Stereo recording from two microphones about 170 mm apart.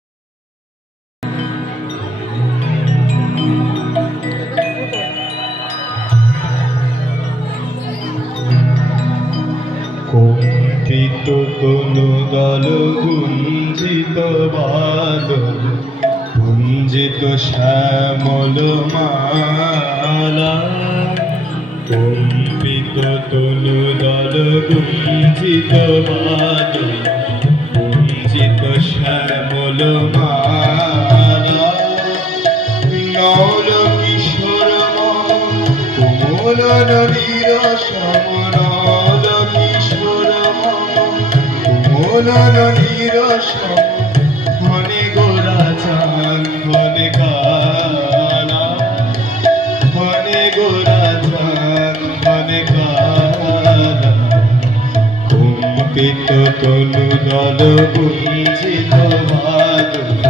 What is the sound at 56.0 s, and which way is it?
Music, 50° right (ahead or behind).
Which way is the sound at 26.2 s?
40° right (ahead or behind).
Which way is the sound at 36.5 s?
50° right (ahead or behind).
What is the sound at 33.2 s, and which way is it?
Music, 55° right (ahead or behind).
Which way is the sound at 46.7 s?
50° right (ahead or behind).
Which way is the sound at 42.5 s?
60° right (ahead or behind).